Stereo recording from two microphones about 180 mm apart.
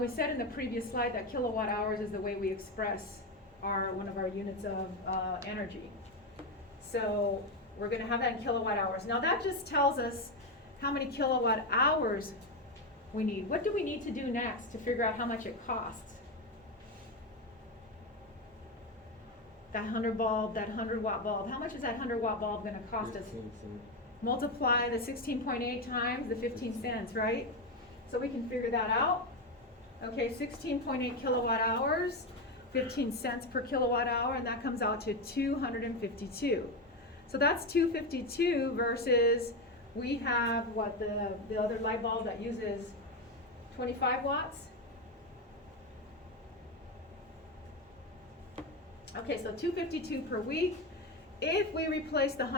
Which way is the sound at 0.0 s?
55° left (ahead or behind).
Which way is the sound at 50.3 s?
60° left (ahead or behind).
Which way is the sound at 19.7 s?
50° left (ahead or behind).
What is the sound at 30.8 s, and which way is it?
A woman's voice, 60° left (ahead or behind).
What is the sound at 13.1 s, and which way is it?
A woman's voice, 50° left (ahead or behind).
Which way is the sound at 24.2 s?
55° left (ahead or behind).